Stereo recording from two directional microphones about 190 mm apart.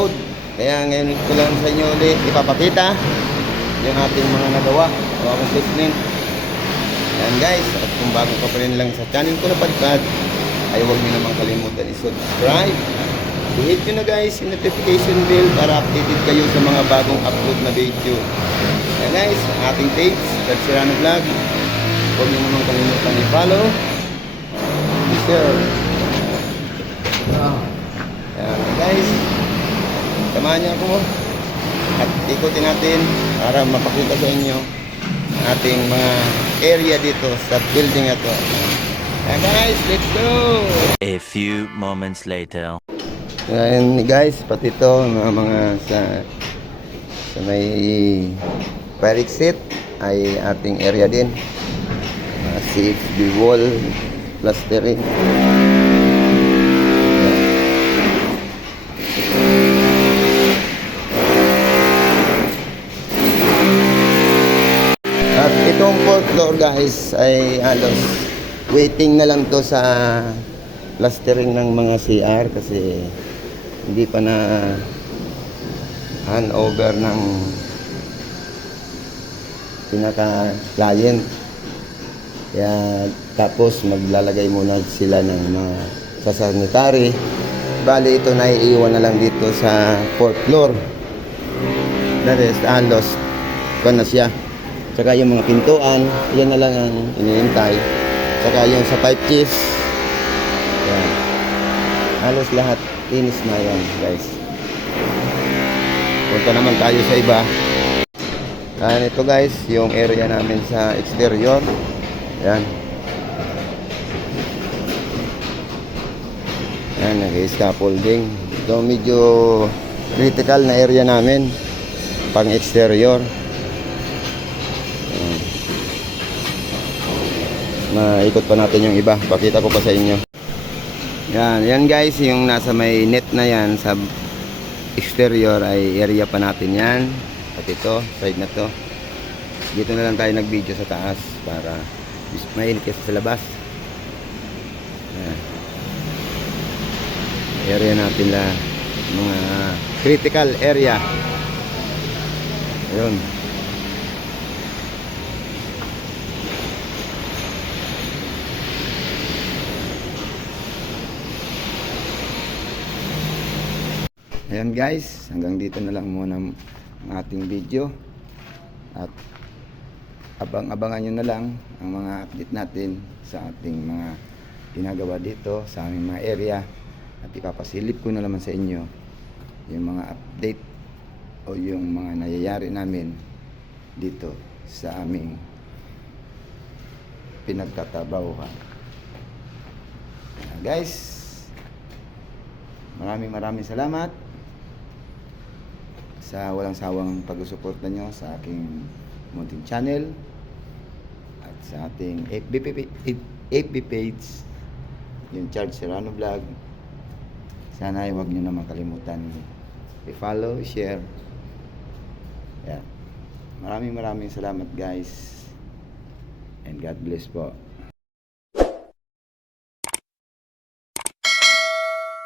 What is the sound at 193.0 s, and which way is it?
A man's voice, 5° left (ahead or behind).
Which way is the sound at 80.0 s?
35° right (ahead or behind).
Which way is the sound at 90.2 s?
20° right (ahead or behind).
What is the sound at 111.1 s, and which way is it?
Speech, 5° right (ahead or behind).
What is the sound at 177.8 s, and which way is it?
A man's voice, centre (ahead or behind).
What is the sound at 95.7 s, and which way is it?
Speech, 30° right (ahead or behind).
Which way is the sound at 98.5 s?
20° right (ahead or behind).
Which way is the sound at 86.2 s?
20° right (ahead or behind).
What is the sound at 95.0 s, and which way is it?
Speech, 45° right (ahead or behind).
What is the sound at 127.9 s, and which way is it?
Speech, 25° right (ahead or behind).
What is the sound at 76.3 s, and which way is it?
Speech, centre (ahead or behind).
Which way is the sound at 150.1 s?
10° left (ahead or behind).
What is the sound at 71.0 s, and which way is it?
Speech, 35° right (ahead or behind).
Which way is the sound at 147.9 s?
5° left (ahead or behind).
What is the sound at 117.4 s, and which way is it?
Speech, 20° right (ahead or behind).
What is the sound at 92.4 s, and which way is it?
Speech, 20° right (ahead or behind).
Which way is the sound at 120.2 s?
15° right (ahead or behind).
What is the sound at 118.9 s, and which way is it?
Speech, 25° right (ahead or behind).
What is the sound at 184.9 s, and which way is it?
A man's voice, centre (ahead or behind).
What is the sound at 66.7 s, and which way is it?
Speech, 30° right (ahead or behind).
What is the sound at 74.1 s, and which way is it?
Speech, 45° right (ahead or behind).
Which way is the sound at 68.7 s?
40° right (ahead or behind).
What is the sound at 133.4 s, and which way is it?
Speech, centre (ahead or behind).